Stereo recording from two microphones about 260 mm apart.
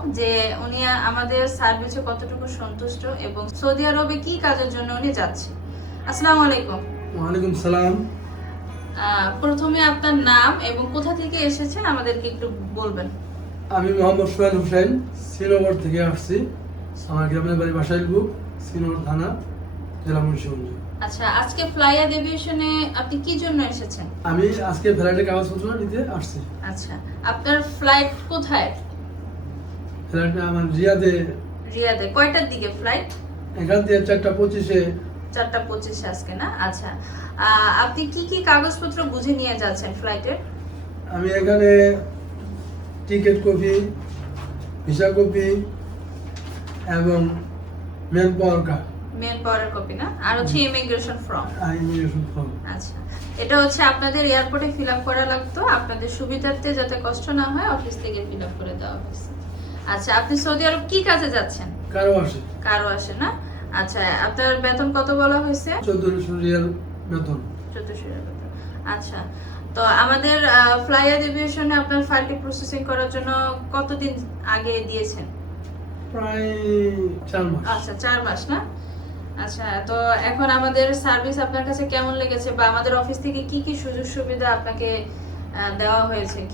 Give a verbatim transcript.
যে উনি আমাদের সার্ভিসে কতটুকু সন্তুষ্ট এবং সৌদি আরবে কি কাজের জন্য উনি যাচ্ছে। আসসালামু আলাইকুম। ওয়ালাইকুম সালাম। প্রথমে আপনার নাম এবং কোথা থেকে এসেছেন আমাদেরকে একটু বলবেন। আমি মোহাম্মদ সোহেল হোসেন, শ্রীনগর থেকে আসছি। আমার গ্রামের বাড়ি বাসাইলপুর, শ্রীনগর থানা, জেলা মুন্সিগঞ্জ। আচ্ছা, আজকে ফ্লাই এভিয়েশনে আপনি কি জন্য এসেছেন? আমি আজকে ফ্লাইটের কাগজপত্র নিতে আসছি। আচ্ছা, আপনার ফ্লাইট কোথায়? ফ্লাইটটা আমার রিয়াদে। রিয়াদে কয়টার দিকে ফ্লাইট? এখান থেকে চারটা পঁচিশে। চারটা পঁচিশে আজকে না? আচ্ছা, আপনি কি কি কাগজপত্র বুঝে নিয়ে যাচ্ছেন ফ্লাইটের? আমি এখানে টিকিট কপি, ভিসা কপি এবং মেন পাওয়ার কার্ড। মেন পাওয়ার কপি না? আর হচ্ছে ইমিগ্রেশন ফর্ম। Immigration form. আচ্ছা, এটা হচ্ছে আপনাদের এয়ারপোর্টে ফিলআপ করা লাগতো, আপনাদের সুবিধার্থে যাতে কষ্ট না হয় অফিস থেকে ফিলআপ করে দেওয়া হয়েছে। আচ্ছা, আপনি সৌদি আরব কি কাজে যাচ্ছেন? কারো আসে। কারো আসে না? আচ্ছা, আপনার বেতন কত বলা হয়েছে? চৌদ্দশো রিয়াল বেতন। চৌদ্দশো রিয়াল বেতন। আচ্ছা, তো আমাদের ফ্লাই এভিয়েশনে আপনার ফাইলটি প্রসেসিং করার জন্য কতদিন আগে দিয়েছেন? প্রায় চার মাস। আচ্ছা, চার মাস না? আচ্ছা, তো এখন আমাদের সার্ভিস আপনার কাছে কেমন লেগেছে বা আমাদের অফিস থেকে কি কি সুযোগ সুবিধা আপনাকে দেওয়া হয়েছে?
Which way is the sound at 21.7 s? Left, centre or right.
Centre.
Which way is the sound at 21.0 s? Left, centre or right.
Centre.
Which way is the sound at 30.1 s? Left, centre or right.
Centre.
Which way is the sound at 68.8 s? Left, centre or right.
Centre.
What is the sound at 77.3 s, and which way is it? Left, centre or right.
A woman's voice, centre.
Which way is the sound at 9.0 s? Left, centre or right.
Centre.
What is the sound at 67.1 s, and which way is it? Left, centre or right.
A man's voice, centre.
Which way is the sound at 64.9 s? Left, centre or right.
Centre.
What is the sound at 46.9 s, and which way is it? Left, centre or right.
A woman's voice, centre.